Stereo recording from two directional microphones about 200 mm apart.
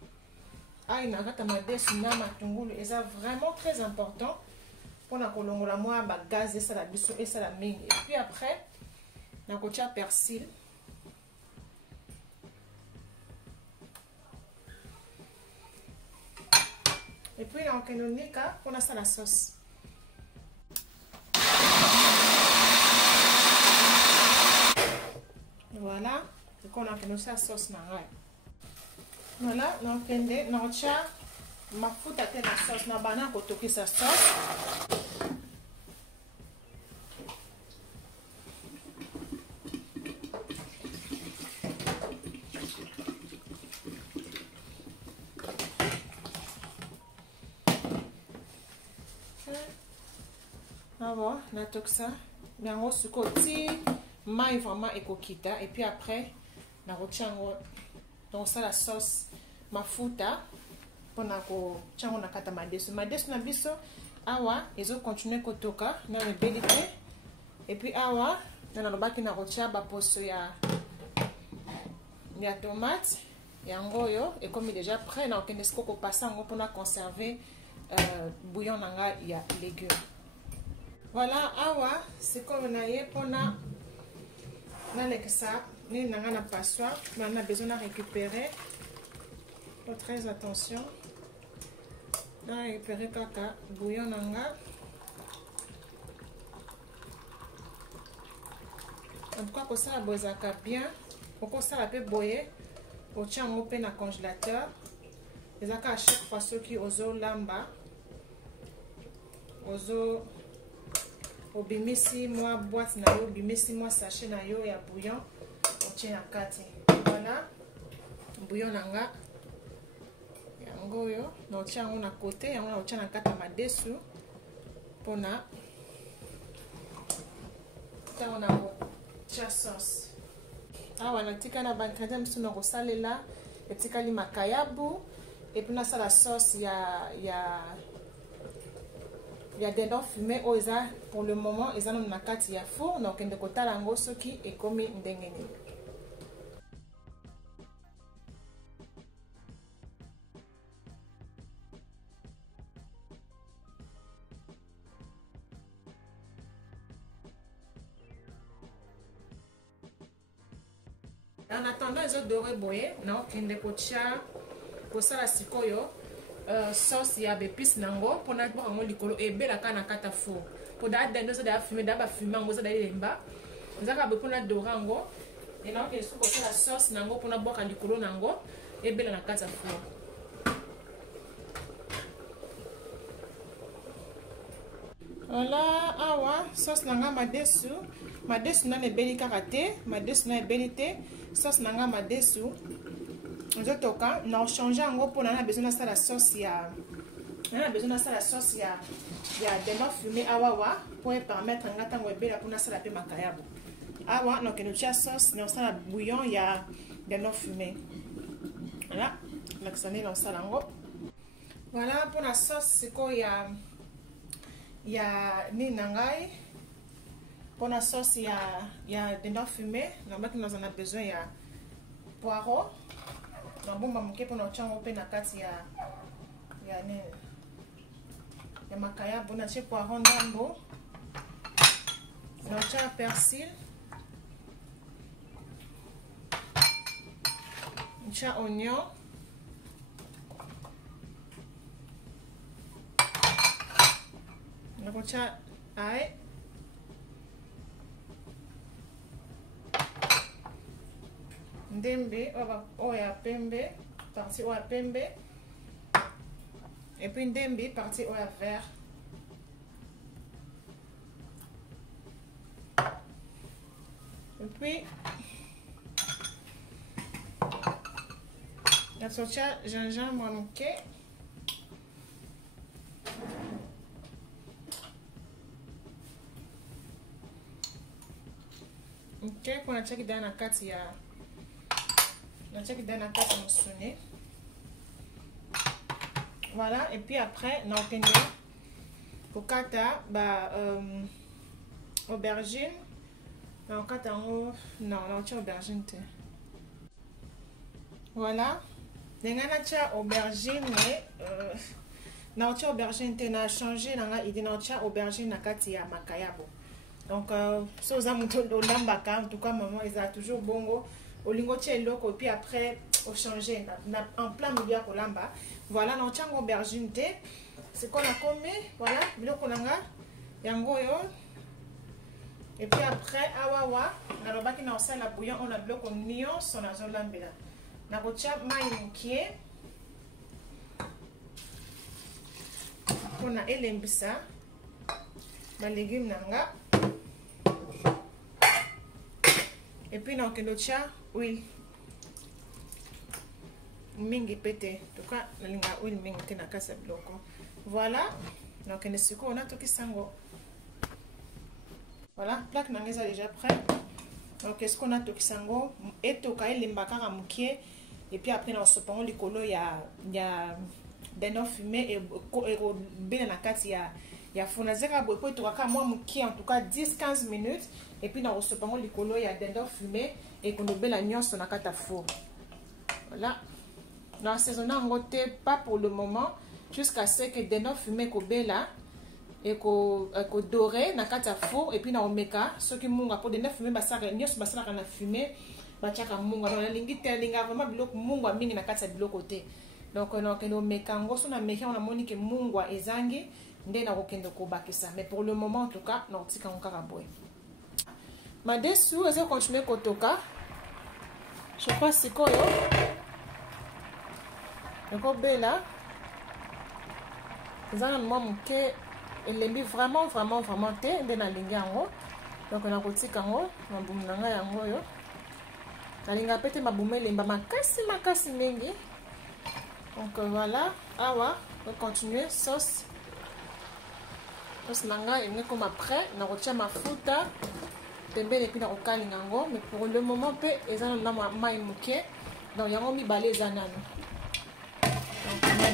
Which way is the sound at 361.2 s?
35° right (ahead or behind).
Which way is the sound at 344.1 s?
55° right (ahead or behind).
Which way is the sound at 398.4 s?
25° left (ahead or behind).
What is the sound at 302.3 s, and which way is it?
A woman's voice, 45° right (ahead or behind).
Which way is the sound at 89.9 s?
50° right (ahead or behind).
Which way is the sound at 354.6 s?
45° right (ahead or behind).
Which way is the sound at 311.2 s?
55° right (ahead or behind).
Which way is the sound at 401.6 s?
30° left (ahead or behind).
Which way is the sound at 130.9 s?
30° right (ahead or behind).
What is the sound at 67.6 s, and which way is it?
Speech, 30° left (ahead or behind).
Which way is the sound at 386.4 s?
35° left (ahead or behind).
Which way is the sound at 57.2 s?
40° left (ahead or behind).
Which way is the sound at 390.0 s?
25° left (ahead or behind).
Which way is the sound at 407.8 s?
15° left (ahead or behind).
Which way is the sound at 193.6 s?
40° right (ahead or behind).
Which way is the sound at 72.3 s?
30° left (ahead or behind).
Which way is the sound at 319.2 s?
55° right (ahead or behind).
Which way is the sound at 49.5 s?
20° left (ahead or behind).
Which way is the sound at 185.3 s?
30° right (ahead or behind).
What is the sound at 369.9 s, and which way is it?
Speech, 25° left (ahead or behind).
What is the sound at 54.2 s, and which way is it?
Speech, 30° left (ahead or behind).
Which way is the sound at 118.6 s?
55° right (ahead or behind).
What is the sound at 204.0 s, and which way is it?
Speech, 40° right (ahead or behind).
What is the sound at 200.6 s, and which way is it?
A woman's voice, 50° right (ahead or behind).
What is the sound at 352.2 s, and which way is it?
A woman's voice, 30° right (ahead or behind).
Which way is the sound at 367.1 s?
Centre (ahead or behind).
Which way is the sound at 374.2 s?
20° left (ahead or behind).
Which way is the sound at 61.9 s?
25° left (ahead or behind).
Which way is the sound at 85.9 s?
55° right (ahead or behind).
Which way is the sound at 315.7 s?
50° right (ahead or behind).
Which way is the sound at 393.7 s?
30° left (ahead or behind).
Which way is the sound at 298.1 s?
30° right (ahead or behind).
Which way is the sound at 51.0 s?
25° left (ahead or behind).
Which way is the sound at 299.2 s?
50° right (ahead or behind).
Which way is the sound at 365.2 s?
25° right (ahead or behind).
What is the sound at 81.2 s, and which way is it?
A man's voice, 35° right (ahead or behind).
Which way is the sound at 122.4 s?
45° right (ahead or behind).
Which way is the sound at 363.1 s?
45° right (ahead or behind).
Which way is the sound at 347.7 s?
55° right (ahead or behind).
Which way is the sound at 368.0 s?
30° left (ahead or behind).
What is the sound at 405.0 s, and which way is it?
Speech, 15° left (ahead or behind).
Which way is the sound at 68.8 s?
15° left (ahead or behind).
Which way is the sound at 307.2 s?
50° right (ahead or behind).